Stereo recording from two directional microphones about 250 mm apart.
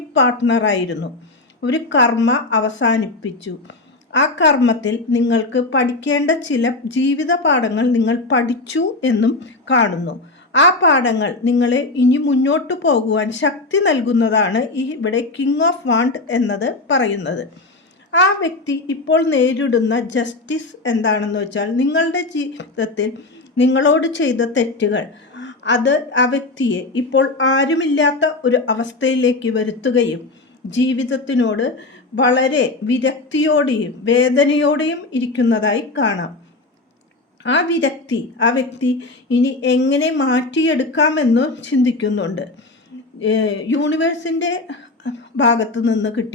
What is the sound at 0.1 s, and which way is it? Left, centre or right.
Speech, left.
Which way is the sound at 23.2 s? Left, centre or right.
Left.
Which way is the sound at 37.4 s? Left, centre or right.
Left.